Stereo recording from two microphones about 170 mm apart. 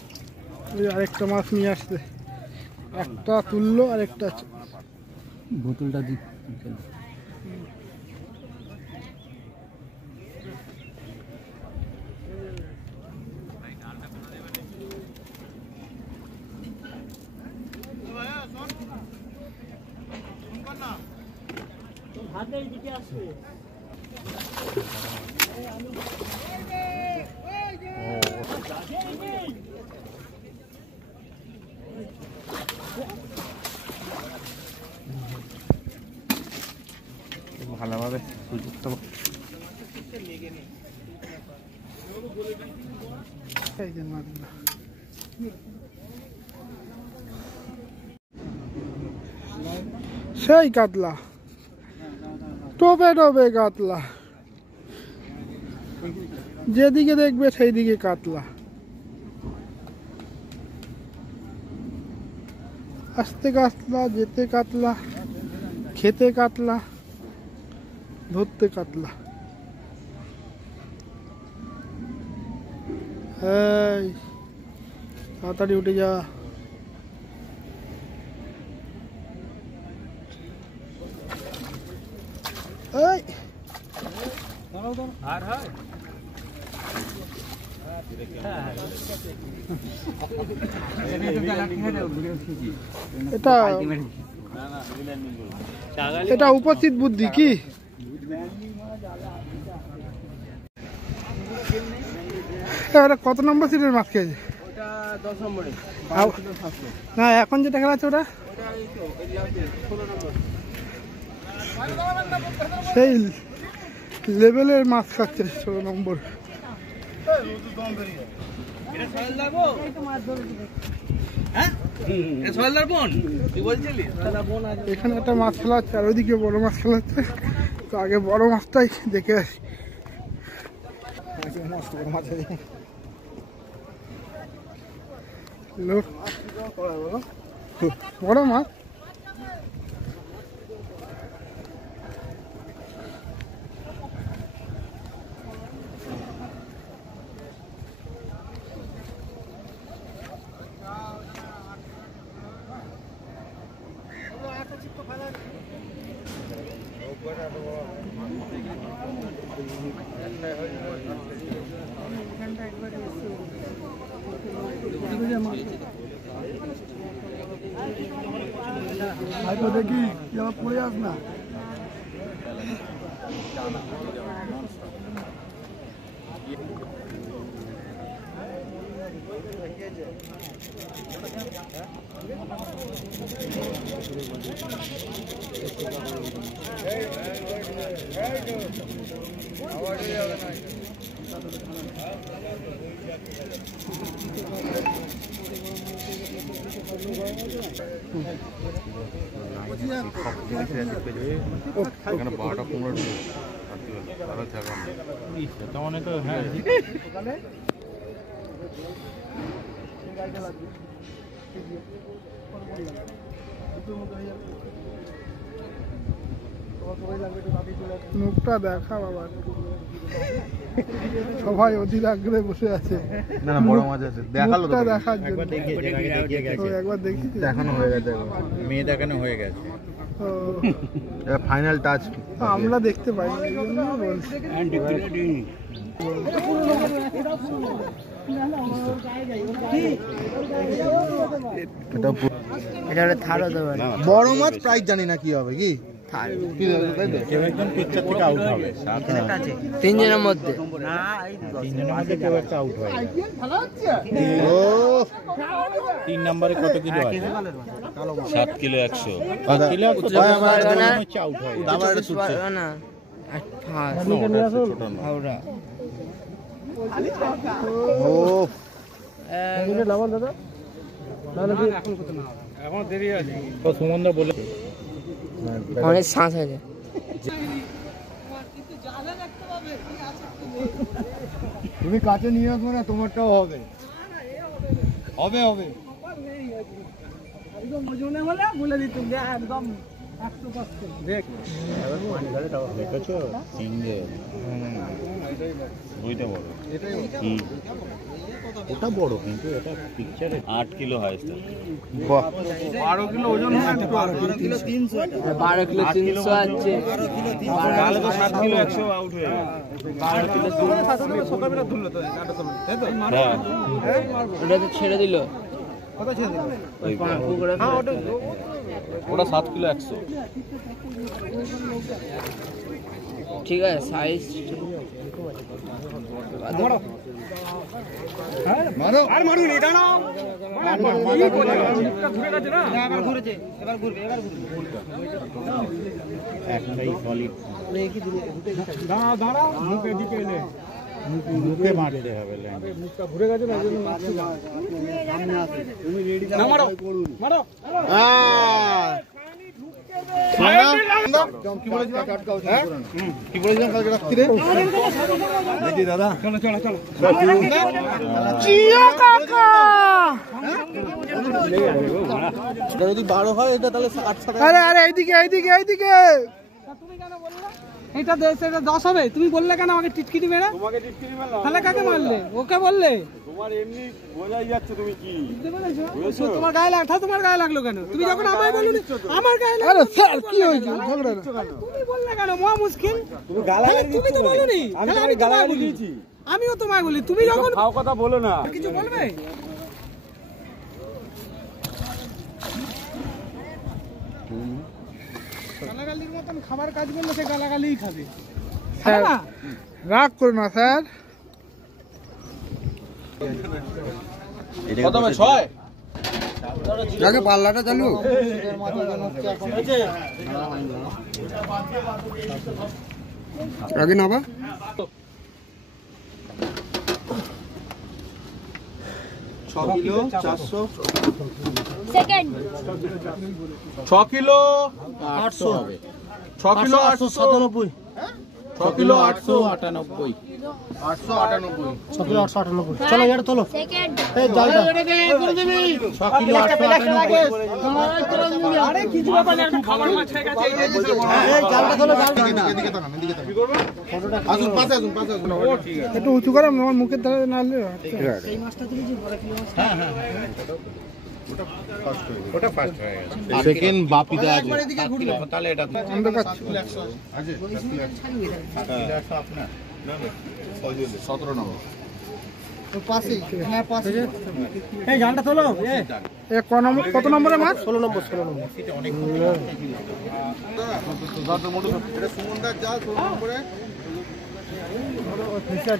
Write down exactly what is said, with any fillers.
ওই আরেকটা মাছ নিয়ে আসছে, একটা তুললো আর একটা বোতলটা দি হাতের দিকে আসছে। ভালোভাবে সুযুক্ত সেই কাতলা, টোপে টোপে কাতলা, যেদিকে দেখবে সেই দিকে কাতলা। আসতে কাতলা, যেতে কাতলা, খেতে কাতলা, ধরতে কাতলা। এই তাড়াতাড়ি উঠে যা। এই আর হয় এটা এটা উপস্থিত বুদ্ধি কি? কত নম্বর সিটের মাছ খেয়েছে? না এখন যেটা খেলা আছে ওটা সেই লেভেলের মাছ খাচ্ছে, ষোলো নম্বর। এখানে একটা মাছ খেলা হচ্ছে আর ওইদিকে বড় মাছ খেলা হচ্ছে, তো আগে বড় মাছটাই দেখে আসি। বড় মাছ দেখি পড়ে আস না। বারোটা কুমড়ো অনেক হ্যাঁ মুখটা দেখা বাবা, সবাই অধীর আগ্রহে বসে আছে। না না বড় মাছ আছে, দেখালো তো দেখার জন্য একবার দেখি, দেখানো হয়ে গেছে, মেয়ে দেখানো হয়ে গেছে, ফাইনাল টাচ আমরা দেখতে পাই। বড় মাছ প্রাইস জানি না কি হবে, কি তিনজনের মধ্যে তিন নম্বরে কত কিলো আছে? সাত কিলো একশো অনেক শ্বাস আছে তুমি কাছে নিয়ে আসবো না তোমারটাও হবে হবে হবে ওজনে হলে বলে দিতুম যে একদম একশো পার্সেন্ট দেখ এবার পানি ধরে দাও দেখছো সিঙ্গেল এটাই বড় ওইটা বড় এটাই হুম ওটা বড় কিন্তু এটা পিকচারে আট কিলো হাইস্ট বাহ বারো কিলো ওজন আছে বারো কিলো তিনশো বারো কিলো তিনশো আছে বারো কিলো তিনশো তাহলে তো সাত কিলো একশো আউট হয়ে যাবে বারো কিলো সকালবেলা ধুললো তো এটা তো তাই তো হ্যাঁ এটা তো ছেড়ে দিল কত ছেড়ে দিল ওই পুকুরে হ্যাঁ ওটা ওটা সাত কিলো একশো ঠিক আছে সাইজ মারো মারো আর মারু নি এটা নাও মুখটা ঘুরে গেছে না এবার ঘুরেছে এবার ঘুরবে এবার ঘুরবে একটাই সলিড এই কি দাঁড়া দাঁড়া মুখে দিকে এলে মুখে মারতে হবে লাইন মুখটা ঘুরে গেছে না এজন্য মারছি না সামনে আসে তুমি রেডি না মারো মারো হ্যাঁ কি বলেছিলাম কাটকাও হুম কি বলেছিলাম কালকে রাখতে রে দেখি দাদা চলো চলো চলো জিও কাকা এটা যদি বারো হয় এটা তাহলে আট সাত আরে আরে এইদিকে এইদিকে এইদিকে তুমি কেন বললে এটা দেশ এটা দশ হবে তুমি বললে কেন আমাকে টিটকিটি মেরে তোমাকে টিটকিটি মারলাম তাহলে কাকে মারলে ওকে বললে তোমার এমনি বোঝাই যাচ্ছে তুমি কি বুঝতে পেরেছো তোমার গায়ে লাগা তোমার গায়ে লাগলো কেন তুমি যখন আমায় বলনি আমার গায়ে লাগলো আরে স্যার কি হইছে ঝগড়া তুমি বললে কেন মহা মুশকিল তুমি গালাগালি তুমি তো বলনি আমি গালাগালি দিয়েছি আমিও তোমায় বলি তুমি যখন খাও কথা বলো না কিছু বলবে গালাগালির মতন খাবার কাজ করলে সে গালাগালিই খাবে স্যার রাগ করো না স্যার কত মে ছয় আগে পাল্লাটা চালু এর মাথা যেন এখন হয়েছে আগে নাবা ছয় কিলো চারশো সেকেন্ড ছয় কিলো আটশো হবে ছয় কিলো আটশো সাতানব্বই ছয় কিলো আটশো আটানব্বই আটশো আটানব্বই ছয় কিলো আটশো আটানব্বই চলো এটা তোলো সেকেন্ড এই জলটা করে দিবি ছয় কিলো আটশো আটানব্বই আরে কিছু ব্যাপার না একটা খাবার মাছ হয়ে গেছে এই যে এই জলটা তোলো জলটা এদিকে তাকান এদিকে তাকান কি করব ফটোটা আসুন পাশে আসুন পাশে আসুন ও ঠিক আছে একটু উঁচু করে আমার মুখের ধারে না হলে এই মাছটা তুমি যে বড় কিলো মাছ হ্যাঁ হ্যাঁ ওটা ফাস্ট হয়ে গেছে ওটা ফাস্ট হয়ে গেছে সেকেন্ড বাপিদা আছে এদিকে ঘুরলো তাহলে এটা আমরা পাচ্ছি একশো আছে একশো আপনার না না সতেরো নম্বর তো পাশে হ্যাঁ পাশে এই জালটা তোলো এ কোন নম্বর কত নম্বরে মাছ ষোলো নম্বর ষোলো নম্বর এটা অনেক দাদা মোটর এটা সুমনদার জাল ষোলো নম্বরে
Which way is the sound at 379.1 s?
45° left (ahead or behind).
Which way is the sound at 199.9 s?
Centre (ahead or behind).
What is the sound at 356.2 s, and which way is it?
Speech, 60° left (ahead or behind).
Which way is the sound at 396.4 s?
50° left (ahead or behind).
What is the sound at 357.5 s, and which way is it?
Speech, 40° left (ahead or behind).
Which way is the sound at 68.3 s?
10° left (ahead or behind).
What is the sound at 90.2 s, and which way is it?
Speech, 60° left (ahead or behind).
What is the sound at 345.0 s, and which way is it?
Speech, 45° right (ahead or behind).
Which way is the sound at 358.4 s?
10° left (ahead or behind).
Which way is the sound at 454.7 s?
55° left (ahead or behind).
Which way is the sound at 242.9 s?
20° left (ahead or behind).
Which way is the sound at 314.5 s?
40° left (ahead or behind).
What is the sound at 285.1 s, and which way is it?
Speech, 75° left (ahead or behind).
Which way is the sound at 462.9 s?
45° left (ahead or behind).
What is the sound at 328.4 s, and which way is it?
Speech, 65° left (ahead or behind).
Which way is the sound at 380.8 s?
30° left (ahead or behind).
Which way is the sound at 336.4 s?
40° right (ahead or behind).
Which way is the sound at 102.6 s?
15° left (ahead or behind).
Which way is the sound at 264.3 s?
15° left (ahead or behind).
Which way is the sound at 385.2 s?
35° right (ahead or behind).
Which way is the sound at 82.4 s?
20° left (ahead or behind).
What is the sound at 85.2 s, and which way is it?
Speech, 10° right (ahead or behind).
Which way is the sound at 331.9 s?
90° left.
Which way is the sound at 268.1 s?
10° right (ahead or behind).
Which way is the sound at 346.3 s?
70° left (ahead or behind).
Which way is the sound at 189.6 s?
15° left (ahead or behind).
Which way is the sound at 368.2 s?
20° left (ahead or behind).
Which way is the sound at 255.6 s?
40° right (ahead or behind).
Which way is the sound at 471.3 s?
20° right (ahead or behind).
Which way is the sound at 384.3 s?
90° left.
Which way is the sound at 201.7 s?
25° right (ahead or behind).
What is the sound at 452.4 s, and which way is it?
Speech, 60° left (ahead or behind).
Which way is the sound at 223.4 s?
25° right (ahead or behind).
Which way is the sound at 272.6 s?
85° left.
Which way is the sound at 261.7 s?
35° right (ahead or behind).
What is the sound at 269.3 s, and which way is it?
Speech, 35° left (ahead or behind).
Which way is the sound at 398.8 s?
10° left (ahead or behind).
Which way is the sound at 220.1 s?
60° left (ahead or behind).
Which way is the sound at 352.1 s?
60° left (ahead or behind).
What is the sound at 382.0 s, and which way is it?
Speech, 15° left (ahead or behind).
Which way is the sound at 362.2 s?
40° left (ahead or behind).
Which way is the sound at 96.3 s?
5° left (ahead or behind).